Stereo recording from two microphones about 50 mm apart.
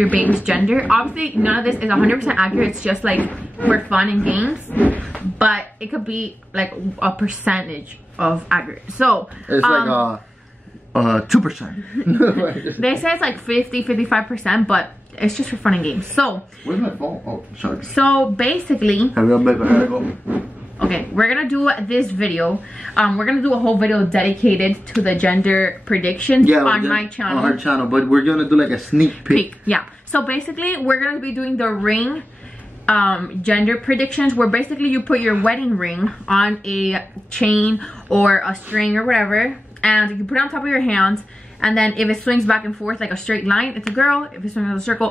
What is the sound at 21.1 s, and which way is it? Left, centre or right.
A woman's voice, centre.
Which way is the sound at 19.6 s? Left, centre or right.
Right.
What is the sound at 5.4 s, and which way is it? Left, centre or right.
A woman's voice, centre.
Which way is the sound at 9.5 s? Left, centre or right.
Right.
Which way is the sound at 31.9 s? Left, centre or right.
Left.